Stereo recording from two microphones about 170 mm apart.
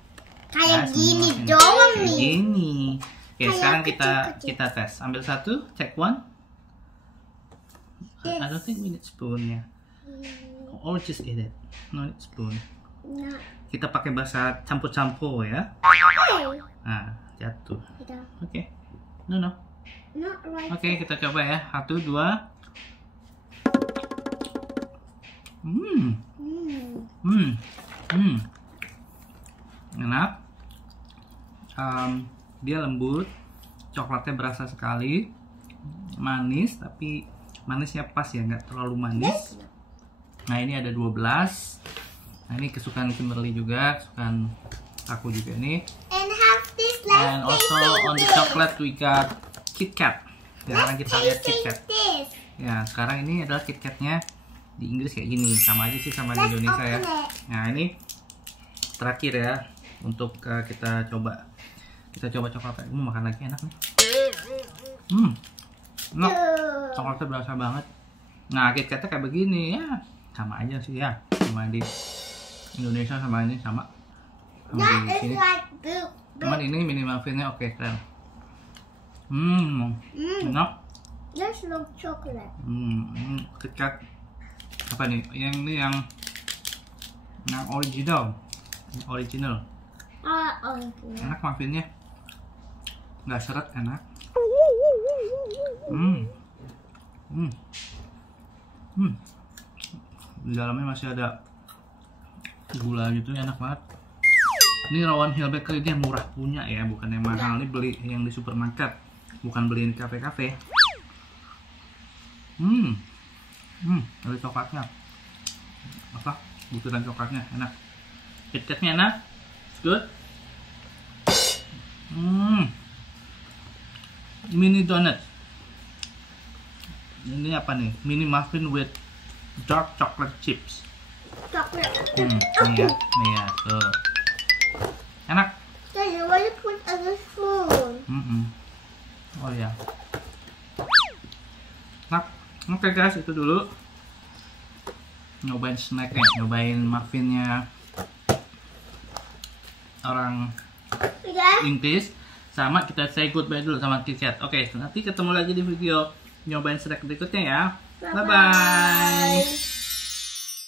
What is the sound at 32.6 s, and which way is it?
Speech, 5° left (ahead or behind).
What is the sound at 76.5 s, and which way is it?
Speech, 10° left (ahead or behind).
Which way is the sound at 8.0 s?
10° right (ahead or behind).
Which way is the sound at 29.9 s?
5° left (ahead or behind).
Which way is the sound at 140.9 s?
Centre (ahead or behind).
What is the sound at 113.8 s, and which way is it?
Speech, 5° left (ahead or behind).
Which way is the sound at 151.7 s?
Centre (ahead or behind).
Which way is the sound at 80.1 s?
10° right (ahead or behind).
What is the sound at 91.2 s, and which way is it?
Speech, 10° left (ahead or behind).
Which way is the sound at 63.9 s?
Centre (ahead or behind).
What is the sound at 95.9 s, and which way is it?
Speech, 10° left (ahead or behind).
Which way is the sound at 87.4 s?
5° left (ahead or behind).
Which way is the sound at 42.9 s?
10° left (ahead or behind).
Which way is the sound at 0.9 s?
15° right (ahead or behind).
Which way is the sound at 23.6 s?
Centre (ahead or behind).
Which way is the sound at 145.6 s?
5° left (ahead or behind).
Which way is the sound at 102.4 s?
5° left (ahead or behind).